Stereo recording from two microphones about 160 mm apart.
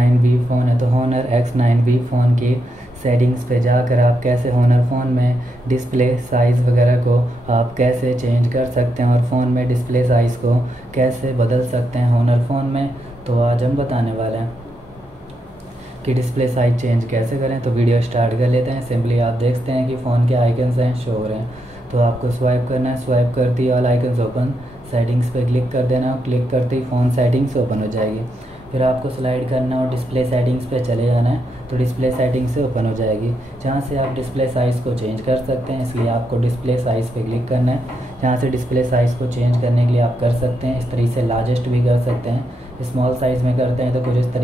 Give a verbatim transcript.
Nine B phone है तो Honor x nine B phone की सेटिंग्स पे जाकर आप कैसे हॉनर फ़ोन में डिस्प्ले साइज़ वगैरह को आप कैसे चेंज कर सकते हैं और फ़ोन में डिस्प्ले साइज़ को कैसे बदल सकते हैं हॉनर फ़ोन में, तो आज हम बताने वाले हैं कि डिस्प्ले साइज़ चेंज कैसे करें। तो वीडियो स्टार्ट कर लेते हैं। सिंपली आप देखते हैं कि फ़ोन के आइकन्स हैं शो हो रहे हैं, तो आपको स्वाइप करना है। स्वाइप करते ही ऑल आइकन्स ओपन, सेटिंग्स पे क्लिक कर देना और क्लिक करते ही फ़ोन सेटिंग्स ओपन हो जाएगी। फिर आपको स्लाइड करना और डिस्प्ले सेटिंग्स पे चले जाना है, तो डिस्प्ले सेटिंग्स से ओपन हो जाएगी, जहाँ से आप डिस्प्ले साइज़ को चेंज कर सकते हैं। इसलिए आपको डिस्प्ले साइज़ पे क्लिक करना है, जहाँ से डिस्प्ले साइज़ को चेंज करने के लिए आप कर सकते हैं। इस तरीके से लार्जेस्ट भी कर सकते हैं, स्मॉल साइज़ में करते हैं तो कुछ इस तरीके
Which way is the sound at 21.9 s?
45° right (ahead or behind).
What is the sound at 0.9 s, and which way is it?
Speech, 45° right (ahead or behind).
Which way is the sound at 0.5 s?
55° right (ahead or behind).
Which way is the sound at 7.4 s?
50° right (ahead or behind).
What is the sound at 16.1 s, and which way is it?
Speech, 45° right (ahead or behind).